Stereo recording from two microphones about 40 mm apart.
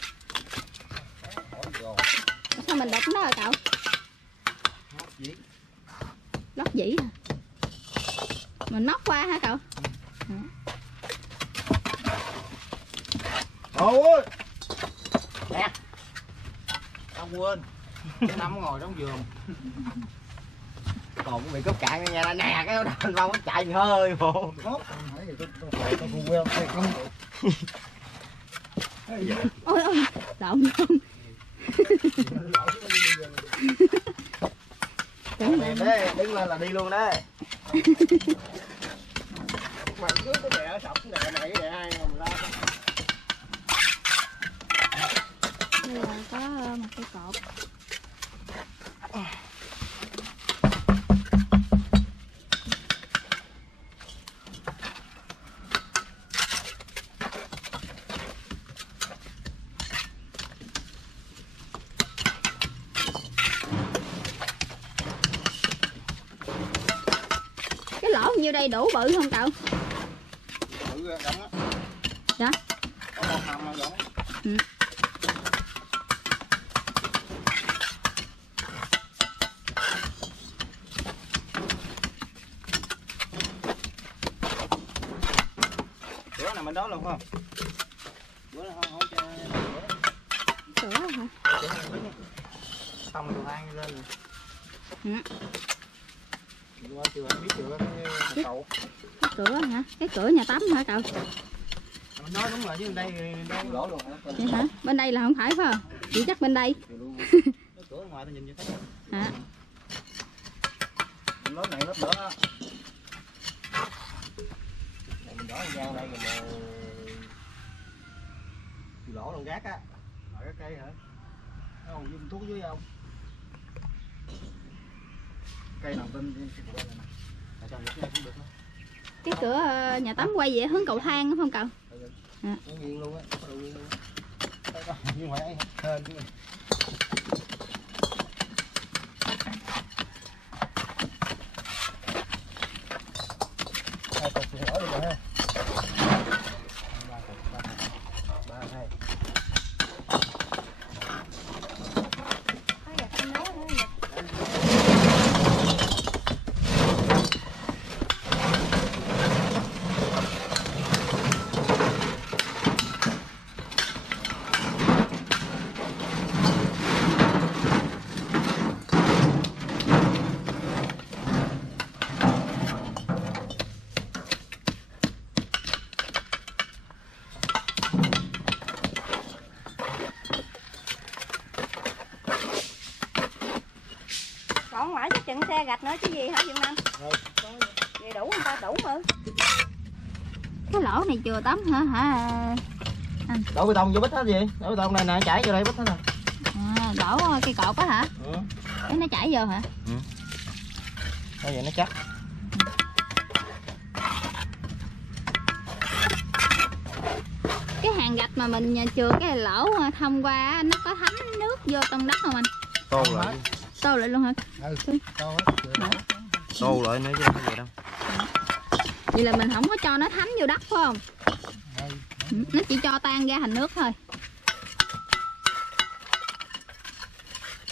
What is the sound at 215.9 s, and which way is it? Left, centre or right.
Music, centre.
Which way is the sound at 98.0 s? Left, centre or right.
Centre.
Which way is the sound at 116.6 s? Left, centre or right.
Left.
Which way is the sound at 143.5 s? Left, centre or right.
Left.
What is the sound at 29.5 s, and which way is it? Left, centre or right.
Speech, centre.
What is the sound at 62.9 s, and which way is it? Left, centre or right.
Shatter, left.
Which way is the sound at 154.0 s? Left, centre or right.
Left.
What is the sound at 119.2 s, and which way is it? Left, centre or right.
Speech, centre.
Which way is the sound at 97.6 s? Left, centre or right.
Left.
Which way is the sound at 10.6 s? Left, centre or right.
Centre.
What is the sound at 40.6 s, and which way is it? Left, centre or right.
Speech, left.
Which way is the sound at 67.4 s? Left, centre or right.
Left.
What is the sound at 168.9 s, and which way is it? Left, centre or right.
Door, centre.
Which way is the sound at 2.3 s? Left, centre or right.
Centre.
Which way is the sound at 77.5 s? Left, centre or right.
Left.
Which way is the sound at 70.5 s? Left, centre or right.
Centre.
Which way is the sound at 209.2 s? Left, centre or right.
Left.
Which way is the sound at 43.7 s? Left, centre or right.
Left.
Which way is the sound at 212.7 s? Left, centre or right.
Centre.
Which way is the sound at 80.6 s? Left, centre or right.
Left.